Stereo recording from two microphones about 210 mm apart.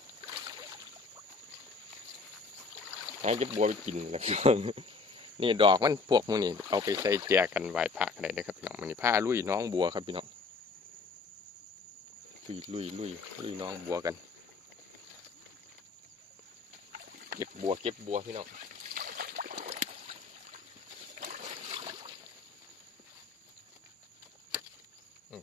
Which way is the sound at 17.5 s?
30° right (ahead or behind).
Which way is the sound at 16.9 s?
40° right (ahead or behind).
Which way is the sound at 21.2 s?
35° right (ahead or behind).